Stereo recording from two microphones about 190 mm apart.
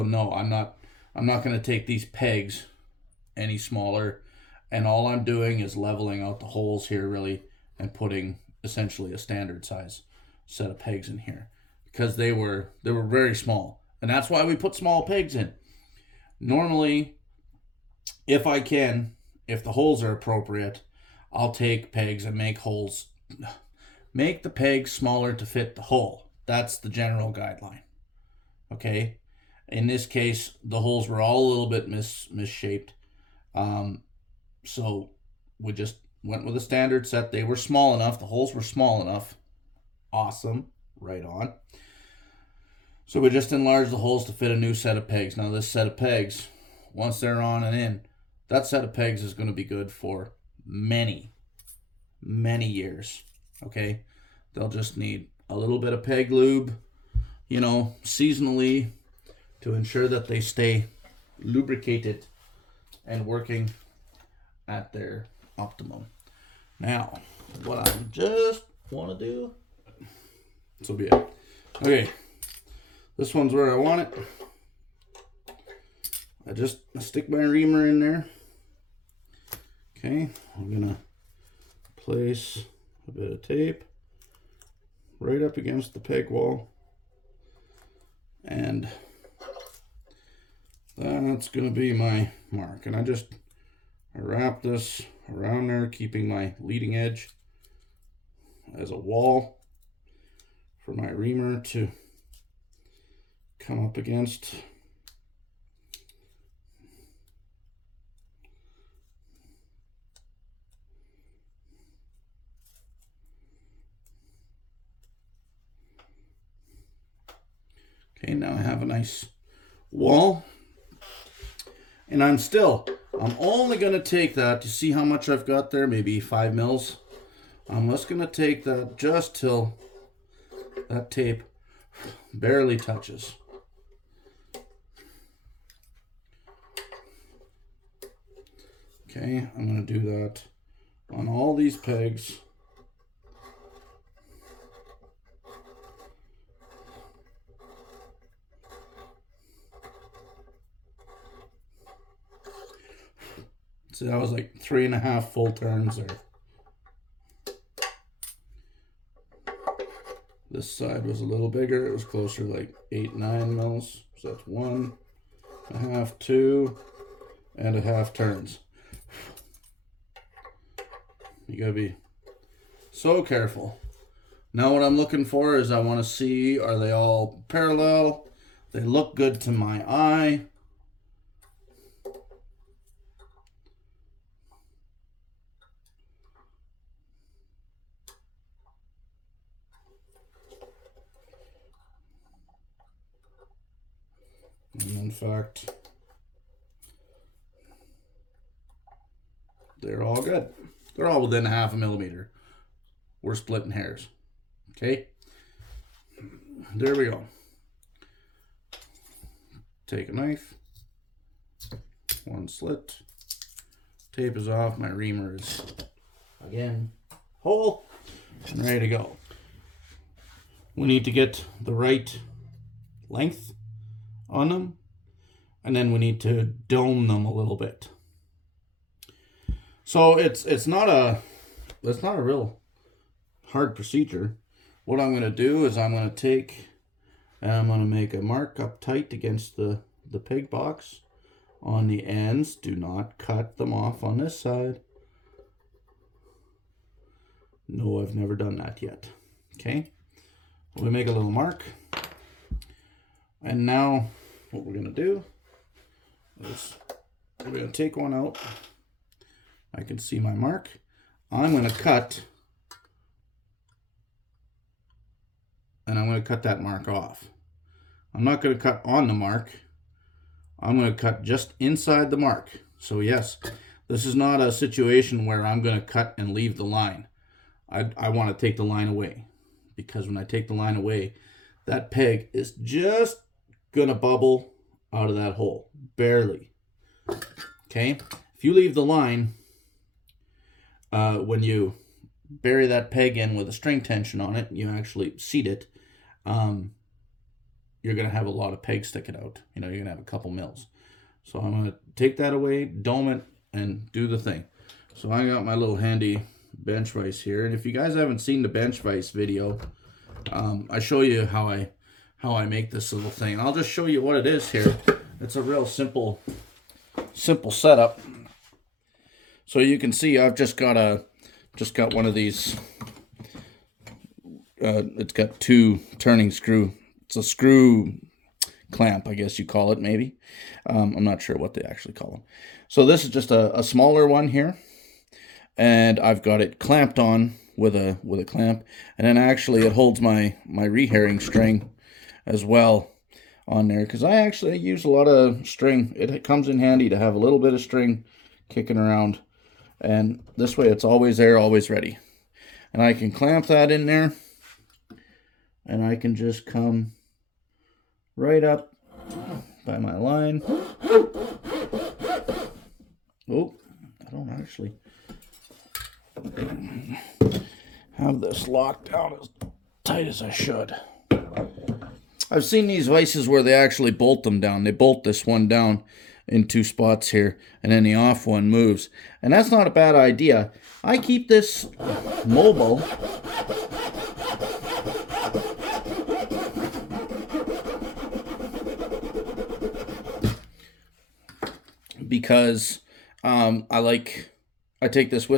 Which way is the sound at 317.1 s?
45° left (ahead or behind).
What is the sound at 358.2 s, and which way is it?
Speech, 55° left (ahead or behind).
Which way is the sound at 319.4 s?
50° left (ahead or behind).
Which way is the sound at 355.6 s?
50° left (ahead or behind).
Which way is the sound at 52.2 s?
50° left (ahead or behind).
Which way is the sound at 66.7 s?
40° left (ahead or behind).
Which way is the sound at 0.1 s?
50° left (ahead or behind).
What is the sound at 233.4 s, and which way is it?
Speech, 35° left (ahead or behind).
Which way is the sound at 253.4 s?
40° left (ahead or behind).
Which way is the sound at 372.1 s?
50° left (ahead or behind).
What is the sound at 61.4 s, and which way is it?
Speech, 60° left (ahead or behind).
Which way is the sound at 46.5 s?
50° left (ahead or behind).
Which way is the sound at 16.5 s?
50° left (ahead or behind).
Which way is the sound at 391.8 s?
60° left (ahead or behind).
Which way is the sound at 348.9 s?
60° left (ahead or behind).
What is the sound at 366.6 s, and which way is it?
Speech, 45° left (ahead or behind).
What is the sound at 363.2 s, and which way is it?
Speech, 55° left (ahead or behind).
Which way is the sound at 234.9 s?
50° left (ahead or behind).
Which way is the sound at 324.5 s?
55° left (ahead or behind).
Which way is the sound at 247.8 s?
35° left (ahead or behind).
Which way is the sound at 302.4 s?
40° left (ahead or behind).